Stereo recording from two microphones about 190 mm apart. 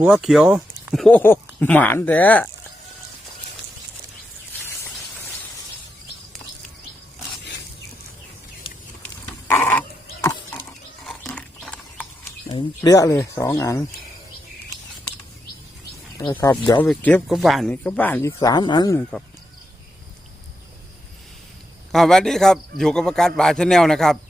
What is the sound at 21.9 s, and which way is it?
A man's voice, centre (ahead or behind).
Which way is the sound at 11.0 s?
Centre (ahead or behind).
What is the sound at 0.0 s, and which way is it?
Speech, centre (ahead or behind).